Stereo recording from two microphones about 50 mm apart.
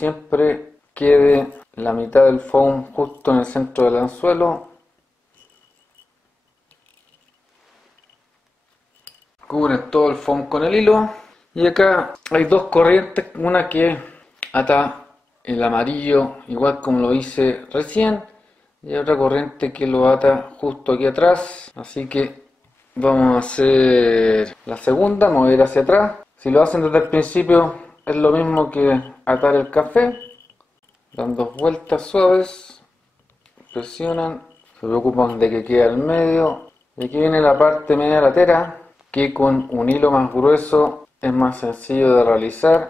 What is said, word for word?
Siempre quede la mitad del foam justo en el centro del anzuelo. Cubren todo el foam con el hilo. Y acá hay dos corrientes, una que ata el amarillo igual como lo hice recién, y otra corriente que lo ata justo aquí atrás. Así que vamos a hacer la segunda, mover hacia atrás. Si lo hacen desde el principio es lo mismo que atar el café, dan dos vueltas suaves, presionan, se preocupan de que quede al medio. Y aquí viene la parte media latera, que con un hilo más grueso es más sencillo de realizar.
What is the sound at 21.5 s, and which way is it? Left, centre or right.
Speech, left.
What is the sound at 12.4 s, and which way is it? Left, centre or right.
Speech, left.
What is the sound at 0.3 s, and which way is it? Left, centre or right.
Speech, left.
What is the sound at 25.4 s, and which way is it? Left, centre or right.
Speech, left.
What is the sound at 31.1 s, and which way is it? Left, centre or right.
Speech, left.